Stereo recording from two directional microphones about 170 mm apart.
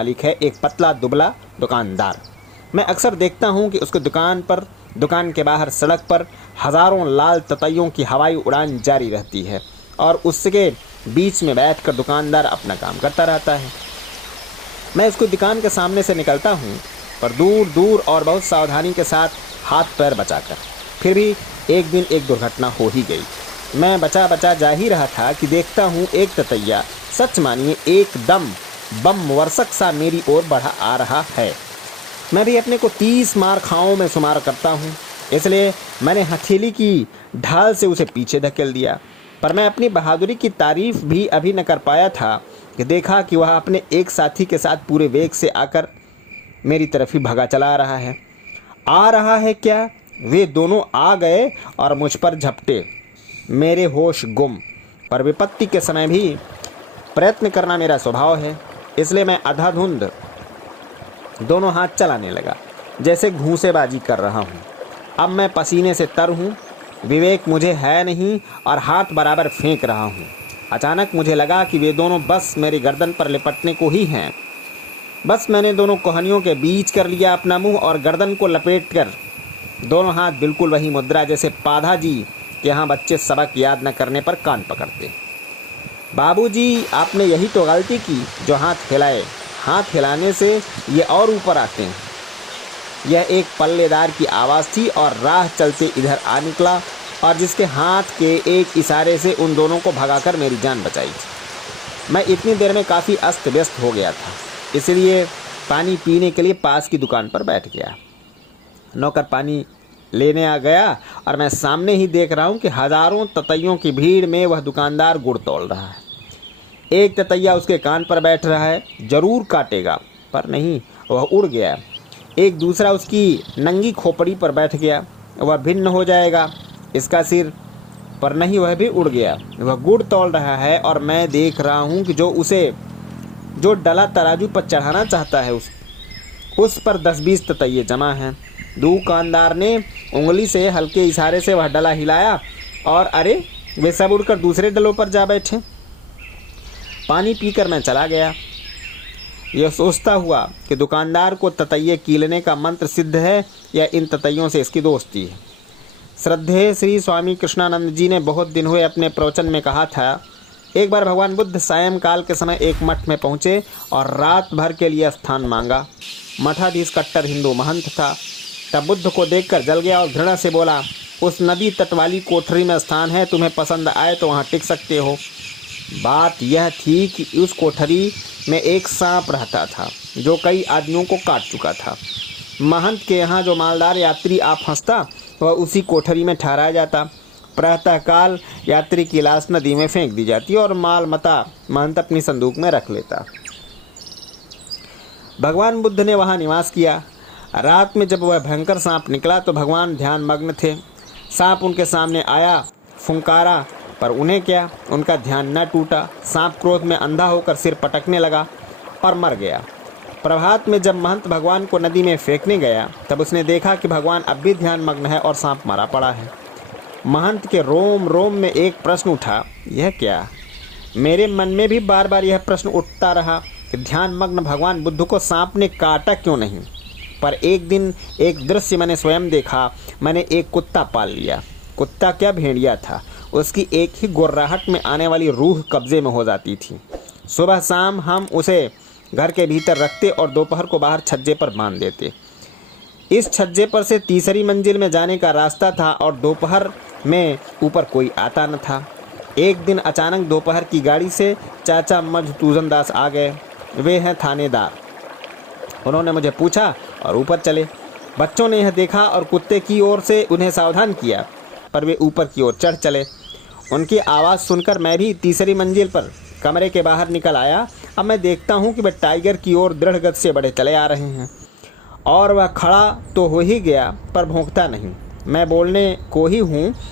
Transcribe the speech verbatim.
मालिक है एक पतला दुबला दुकानदार। मैं अक्सर देखता हूँ कि उसकी दुकान पर दुकान के बाहर सड़क पर हज़ारों लाल ततैयों की हवाई उड़ान जारी रहती है और उसके बीच में बैठकर दुकानदार अपना काम करता रहता है। मैं उसकी दुकान के सामने से निकलता हूँ पर दूर दूर और बहुत सावधानी के साथ हाथ पैर बचाकर। फिर भी एक दिन एक दुर्घटना हो ही गई। मैं बचा बचा जा ही रहा था कि देखता हूँ एक ततैया, सच मानिए एकदम बम वर्षक सा मेरी ओर बढ़ा आ रहा है। मैं भी अपने को तीस मार खाओं में शुमार करता हूँ, इसलिए मैंने हथेली की ढाल से उसे पीछे धकेल दिया। पर मैं अपनी बहादुरी की तारीफ भी अभी न कर पाया था कि देखा कि वह अपने एक साथी के साथ पूरे वेग से आकर मेरी तरफ ही भगा चला रहा है। आ रहा है क्या, वे दोनों आ गए और मुझ पर झपटे। मेरे होश गुम। पर विपत्ति के समय भी प्रयत्न करना मेरा स्वभाव है, इसलिए मैं अंधाधुंध दोनों हाथ चलाने लगा जैसे घूंसेबाजी कर रहा हूँ। अब मैं पसीने से तर हूँ, विवेक मुझे है नहीं और हाथ बराबर फेंक रहा हूँ। अचानक मुझे लगा कि वे दोनों बस मेरी गर्दन पर लिपटने को ही हैं। बस मैंने दोनों कोहनियों के बीच कर लिया अपना मुंह और गर्दन को लपेटकर दोनों हाथ बिल्कुल वही मुद्रा जैसे पाधा जी के यहाँ बच्चे सबक याद न करने पर कान पकड़ते। बाबूजी, आपने यही तो गलती की जो हाथ फैलाए। हाथ हिलाने से ये और ऊपर आते हैं। यह एक पल्लेदार की आवाज़ थी और राह चलते इधर आ निकला और जिसके हाथ के एक इशारे से उन दोनों को भगाकर मेरी जान बचाई। मैं इतनी देर में काफ़ी अस्त व्यस्त हो गया था, इसलिए पानी पीने के लिए पास की दुकान पर बैठ गया। नौकर पानी लेने आ गया और मैं सामने ही देख रहा हूँ कि हज़ारों ततैयों की भीड़ में वह दुकानदार गुड़ तोल रहा है। एक ततैया उसके कान पर बैठ रहा है, ज़रूर काटेगा, पर नहीं, वह उड़ गया। एक दूसरा उसकी नंगी खोपड़ी पर बैठ गया, वह भिन्न हो जाएगा इसका सिर, पर नहीं, वह भी उड़ गया। वह गुड़ तोल रहा है और मैं देख रहा हूँ कि जो उसे जो डला तराजू पर चढ़ाना चाहता है उस उस पर दस बीस ततैये जमा हैं। दुकानदार ने उंगली से हल्के इशारे से वह डला हिलाया और अरे वे सब उड़कर दूसरे डलों पर जा बैठे। पानी पीकर मैं चला गया, यह सोचता हुआ कि दुकानदार को ततैये कीलने का मंत्र सिद्ध है या इन ततैयों से इसकी दोस्ती है। श्रद्धेय श्री स्वामी कृष्णानंद जी ने बहुत दिन हुए अपने प्रवचन में कहा था, एक बार भगवान बुद्ध सायंकाल के समय एक मठ में पहुँचे और रात भर के लिए स्थान मांगा। मठाधीश कट्टर हिंदू महंत था। तब बुद्ध को देखकर जल गया और घृणा से बोला, उस नदी तट वाली कोठरी में स्थान है, तुम्हें पसंद आए तो वहाँ टिक सकते हो। बात यह थी कि उस कोठरी में एक सांप रहता था जो कई आदमियों को काट चुका था। महंत के यहाँ जो मालदार यात्री आ फंसता वह उसी कोठरी में ठहराया जाता। प्रातःकाल यात्री की लाश नदी में फेंक दी जाती और माल मता महंत अपनी संदूक में रख लेता। भगवान बुद्ध ने वहाँ निवास किया। रात में जब वह भयंकर सांप निकला तो भगवान ध्यान मग्न थे। सांप उनके सामने आया, फुंकारा, पर उन्हें क्या, उनका ध्यान न टूटा। सांप क्रोध में अंधा होकर सिर पटकने लगा और मर गया। प्रभात में जब महंत भगवान को नदी में फेंकने गया तब उसने देखा कि भगवान अब भी ध्यान मग्न है और सांप मरा पड़ा है। महंत के रोम रोम में एक प्रश्न उठा, यह क्या? मेरे मन में भी बार बार यह प्रश्न उठता रहा कि ध्यान मग्न भगवान बुद्ध को सांप ने काटा क्यों नहीं। पर एक दिन एक दृश्य मैंने स्वयं देखा। मैंने एक कुत्ता पाल लिया। कुत्ता क्या, भेड़िया था। उसकी एक ही गुर्राहट में आने वाली रूह कब्जे में हो जाती थी। सुबह शाम हम उसे घर के भीतर रखते और दोपहर को बाहर छज्जे पर बांध देते। इस छज्जे पर से तीसरी मंजिल में जाने का रास्ता था और दोपहर में ऊपर कोई आता न था। एक दिन अचानक दोपहर की गाड़ी से चाचा मधुसूदन दास आ गए। वे हैं थानेदार। उन्होंने मुझे पूछा और ऊपर चले। बच्चों ने यह देखा और कुत्ते की ओर से उन्हें सावधान किया, पर वे ऊपर की ओर चढ़ चले। उनकी आवाज़ सुनकर मैं भी तीसरी मंजिल पर कमरे के बाहर निकल आया। अब मैं देखता हूँ कि वे टाइगर की ओर दृढ़ गति से बढ़े चले आ रहे हैं और वह खड़ा तो हो ही गया पर भौंकता नहीं। मैं बोलने को ही हूँ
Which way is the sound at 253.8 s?
40° left (ahead or behind).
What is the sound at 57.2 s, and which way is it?
Speech, 30° left (ahead or behind).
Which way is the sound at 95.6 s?
Centre (ahead or behind).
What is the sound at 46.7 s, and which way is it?
Speech, 40° left (ahead or behind).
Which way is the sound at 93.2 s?
Centre (ahead or behind).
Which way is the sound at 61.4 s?
45° left (ahead or behind).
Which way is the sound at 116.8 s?
30° left (ahead or behind).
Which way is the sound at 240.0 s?
50° left (ahead or behind).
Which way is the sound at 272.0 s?
50° left (ahead or behind).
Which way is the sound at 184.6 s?
45° left (ahead or behind).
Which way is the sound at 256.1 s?
45° left (ahead or behind).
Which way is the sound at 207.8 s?
45° left (ahead or behind).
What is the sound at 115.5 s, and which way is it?
Speech, 35° left (ahead or behind).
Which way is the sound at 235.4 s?
55° left (ahead or behind).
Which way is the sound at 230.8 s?
40° left (ahead or behind).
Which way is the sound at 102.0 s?
Centre (ahead or behind).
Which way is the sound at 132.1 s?
50° left (ahead or behind).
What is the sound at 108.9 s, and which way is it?
Speech, 35° left (ahead or behind).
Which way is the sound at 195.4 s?
40° left (ahead or behind).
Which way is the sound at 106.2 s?
35° left (ahead or behind).